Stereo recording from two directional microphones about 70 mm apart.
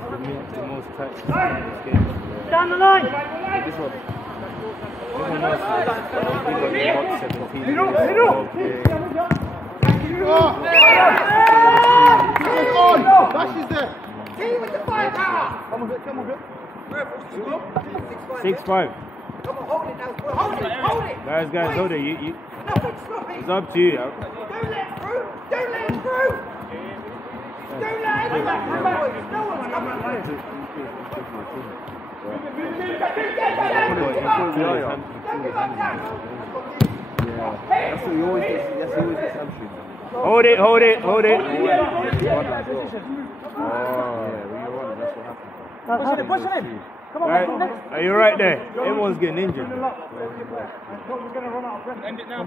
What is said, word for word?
The, the most touched in this game. Down the line! This one. This one was we got the hot seventeen. Hero! Hero! On! Bash is there! Team with the firepower! Come on, come on, six five. Come on, hold it now. Hold it, hold it! Guys, guys, hold it. You, you. It's up to you. Don't let it through! Don't let it through! Don't let it back! No one's coming through! Yeah, that's what you always get. That's always get something. Hold it, hold it, hold it. Oh, yeah, when you're on, that's what happens. Push it in, push it in. Come on, right. Are you right there? Everyone's getting injured. End it now.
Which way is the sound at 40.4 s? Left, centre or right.
Left.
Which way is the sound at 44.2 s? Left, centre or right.
Left.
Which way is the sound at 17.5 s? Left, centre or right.
Centre.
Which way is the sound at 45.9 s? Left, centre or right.
Left.